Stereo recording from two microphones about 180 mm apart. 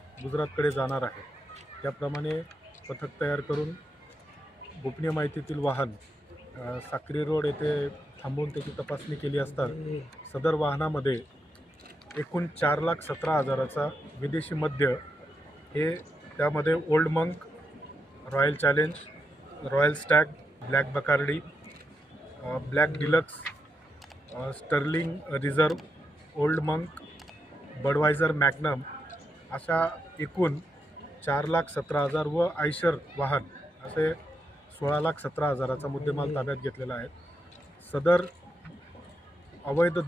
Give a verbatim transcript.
गुजरातकडे जाणार आहे। त्याप्रमाणे पथक तयार करून गोपनीय माहितीतील वाहन साक्री रोड येथे थांबवून त्याची तपासणी केली असता सदर वाहनामध्ये एकूण चार लाख सतरा हजाराचा विदेशी मद्य हे त्यामध्ये old monk, royal challenge, royal Stag, black Bacardi, black deluxe, Sterling reserve, old monk, बडवायझर Magnum अशा एकूण चार लाख सतरा हजार व आयशर वाहन असे सोळा लाख सतरा हजाराचा मुद्देमाल ताब्यात घेतलेला आहे। सदर अवैध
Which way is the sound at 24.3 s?
10° left (ahead or behind).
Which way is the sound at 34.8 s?
10° left (ahead or behind).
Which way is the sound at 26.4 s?
15° left (ahead or behind).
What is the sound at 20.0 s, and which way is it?
A man's voice, 10° left (ahead or behind).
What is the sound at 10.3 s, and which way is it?
Speech, 10° left (ahead or behind).